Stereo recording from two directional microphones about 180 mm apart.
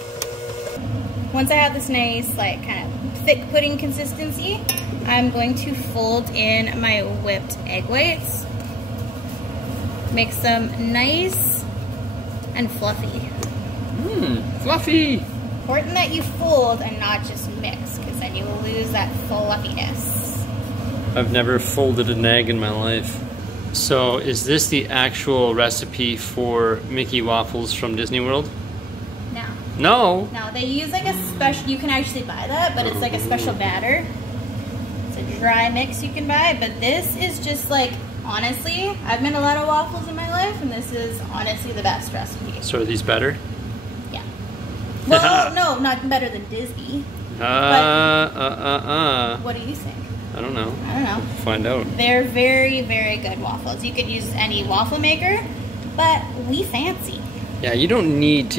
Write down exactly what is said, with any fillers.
Once I have this nice, like, kind of thick pudding consistency, I'm going to fold in my whipped egg whites. Make them nice and fluffy. Mmm, fluffy! Important that you fold and not just mix, because then you will lose that fluffiness. I've never folded an egg in my life. So, is this the actual recipe for Mickey waffles from Disney World? No. No? No, they use like a special, you can actually buy that, but it's like a special batter. It's a dry mix you can buy, but this is just like, honestly, I've made a lot of waffles in my life, and this is honestly the best recipe. So are these better? Yeah. Well, no, not better than Disney. Uh, uh, uh, uh. What do you think? I don't know. I don't know. We'll find out. They're very, very good waffles. You could use any waffle maker, but we fancy. Yeah, you don't need to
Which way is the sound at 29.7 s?
5° left (ahead or behind).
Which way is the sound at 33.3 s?
35° left (ahead or behind).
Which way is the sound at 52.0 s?
45° left (ahead or behind).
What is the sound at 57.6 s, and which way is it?
Mantra, 5° left (ahead or behind).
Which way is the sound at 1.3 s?
50° left (ahead or behind).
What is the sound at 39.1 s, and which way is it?
A man's voice, 10° left (ahead or behind).